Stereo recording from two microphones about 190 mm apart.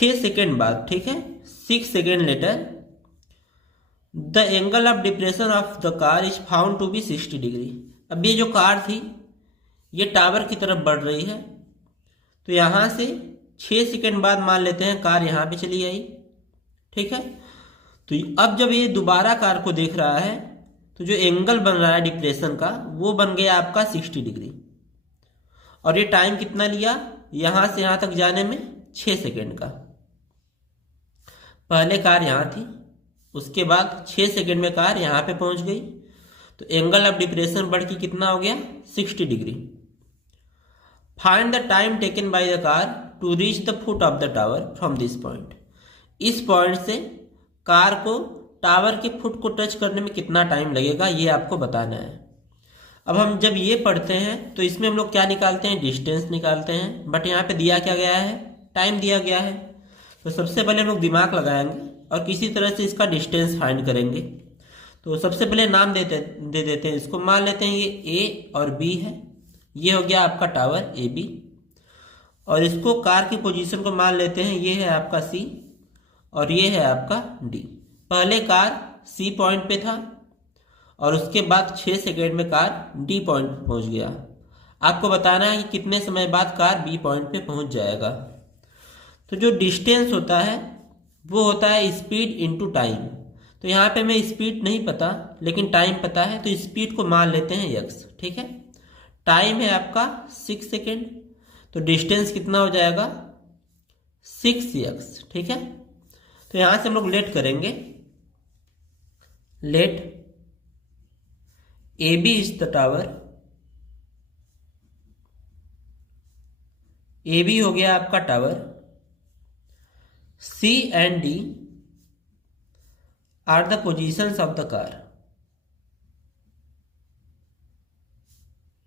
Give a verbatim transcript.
के सेकेंड बाद, ठीक है, six second letter, the angle of depression of the car is found to be sixty degree. अब ये जो कार थी ये टावर की तरफ बढ़ रही है, तो यहाँ से छः सेकेंड बाद मान लेते हैं कार यहाँ पे चली आई, ठीक है। तो अब जब ये दोबारा कार को देख रहा है तो जो एंगल बन रहा है डिप्रेशन का वो बन गया आपका सिक्सटी डिग्री, और ये टाइम कितना लिया यहाँ से यहाँ तक जाने में, छः सेकेंड का। पहले कार यहाँ थी, उसके बाद छः सेकेंड में कार यहाँ पे पहुँच गई, तो एंगल ऑफ डिप्रेशन बढ़ के कितना हो गया, sixty degree. Find the time taken by the car to reach the foot of the tower from this point. इस पॉइंट से कार को टावर के फुट को टच करने में कितना टाइम लगेगा ये आपको बताना है। अब हम जब ये पढ़ते हैं तो इसमें हम लोग क्या निकालते हैं, डिस्टेंस निकालते हैं, बट यहाँ पे दिया क्या गया है, टाइम दिया गया है। तो सबसे पहले हम लोग दिमाग लगाएंगे और किसी तरह से इसका डिस्टेंस फाइंड करेंगे। तो सबसे पहले नाम देते दे देते हैं इसको, मान लेते हैं ये ए और बी है, ये हो गया आपका टावर ए बी, और इसको कार की पोजीशन को मान लेते हैं, ये है आपका सी और ये है आपका डी। पहले कार सी पॉइंट पे था और उसके बाद छः सेकेंड में कार डी पॉइंट पे पहुँच गया। आपको बताना है कि कितने समय बाद कार बी पॉइंट पे पहुँच जाएगा। तो जो डिस्टेंस होता है वो होता है स्पीड इनटू टाइम। तो यहाँ पे मैं स्पीड नहीं पता लेकिन टाइम पता है, तो स्पीड को मान लेते हैं एक्स, ठीक है। टाइम है आपका सिक्स सेकेंड, तो डिस्टेंस कितना हो जाएगा, सिक्स एक्स, ठीक है। तो यहाँ से हम लोग लेट करेंगे, late A B is the tower, A B हो गया आपका tower, C and D R the positions of the car.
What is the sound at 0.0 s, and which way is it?
Speech, 35° left (ahead or behind).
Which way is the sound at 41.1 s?
35° left (ahead or behind).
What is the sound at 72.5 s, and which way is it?
A man's voice, 40° left (ahead or behind).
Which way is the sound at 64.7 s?
35° left (ahead or behind).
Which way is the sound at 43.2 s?
35° left (ahead or behind).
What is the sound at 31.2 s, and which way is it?
A man's voice, 40° left (ahead or behind).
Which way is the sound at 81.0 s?
30° left (ahead or behind).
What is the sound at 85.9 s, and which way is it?
Speech, 30° left (ahead or behind).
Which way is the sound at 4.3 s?
35° left (ahead or behind).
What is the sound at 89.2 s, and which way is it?
Speech, 35° left (ahead or behind).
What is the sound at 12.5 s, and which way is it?
A woman's voice, 35° left (ahead or behind).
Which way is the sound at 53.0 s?
40° left (ahead or behind).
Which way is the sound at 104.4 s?
35° left (ahead or behind).